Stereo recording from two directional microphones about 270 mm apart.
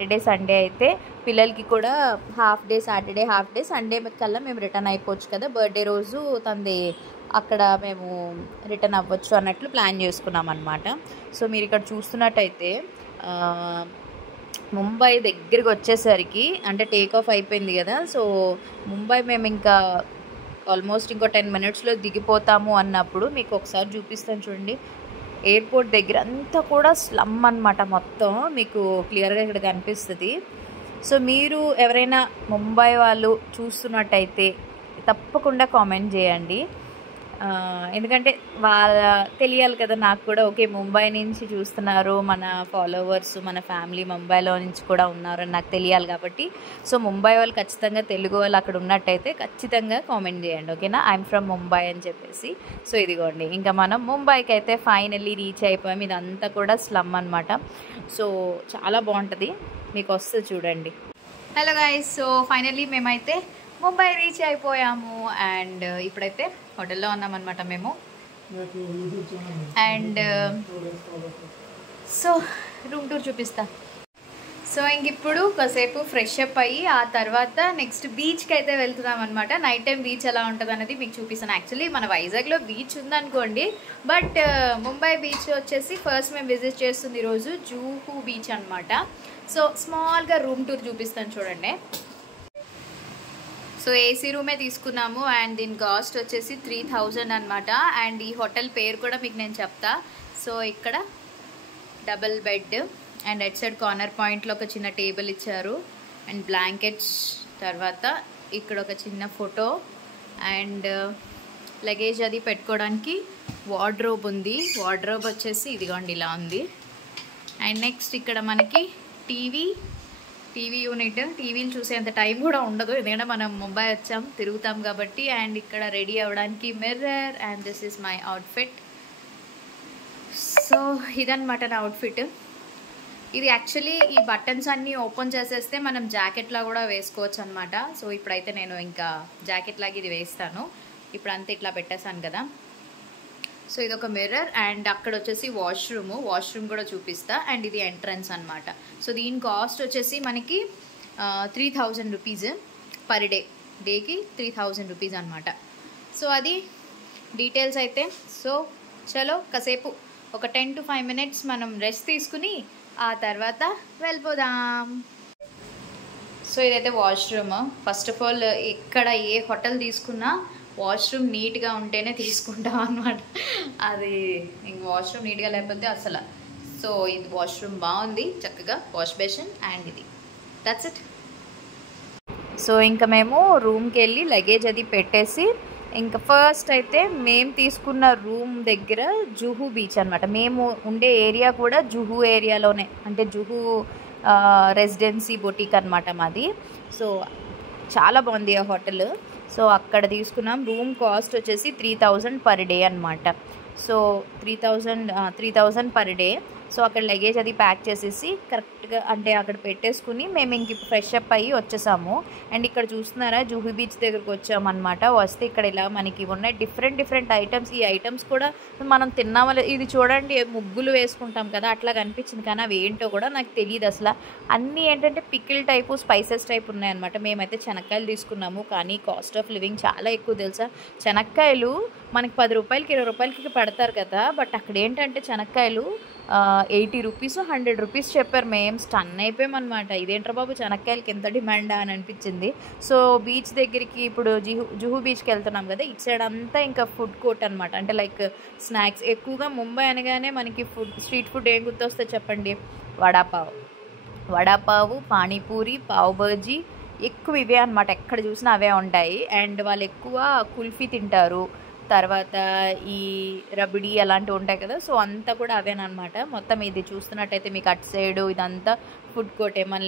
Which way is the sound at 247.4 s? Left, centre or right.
Centre.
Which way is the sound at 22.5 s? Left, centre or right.
Centre.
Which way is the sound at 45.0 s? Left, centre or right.
Centre.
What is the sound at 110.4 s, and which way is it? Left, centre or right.
A woman's voice, centre.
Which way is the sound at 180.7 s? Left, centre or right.
Centre.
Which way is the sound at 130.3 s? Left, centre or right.
Centre.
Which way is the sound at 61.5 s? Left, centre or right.
Centre.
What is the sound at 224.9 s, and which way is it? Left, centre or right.
A woman's voice, centre.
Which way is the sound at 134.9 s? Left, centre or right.
Centre.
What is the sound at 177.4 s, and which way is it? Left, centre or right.
A woman's voice, centre.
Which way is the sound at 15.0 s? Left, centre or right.
Centre.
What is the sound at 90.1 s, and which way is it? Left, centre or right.
A woman's voice, centre.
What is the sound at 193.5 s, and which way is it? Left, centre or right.
Speech, right.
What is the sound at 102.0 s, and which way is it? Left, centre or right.
A woman's voice, centre.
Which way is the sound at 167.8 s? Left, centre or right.
Centre.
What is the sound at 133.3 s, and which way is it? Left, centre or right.
Speech, centre.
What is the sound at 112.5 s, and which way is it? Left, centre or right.
A woman's voice, centre.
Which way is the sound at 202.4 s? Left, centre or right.
Centre.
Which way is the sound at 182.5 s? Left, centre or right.
Centre.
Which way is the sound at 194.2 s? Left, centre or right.
Centre.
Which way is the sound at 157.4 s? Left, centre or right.
Centre.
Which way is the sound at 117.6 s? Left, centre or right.
Centre.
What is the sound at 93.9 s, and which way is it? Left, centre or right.
A woman's voice, centre.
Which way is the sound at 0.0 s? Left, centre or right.
Centre.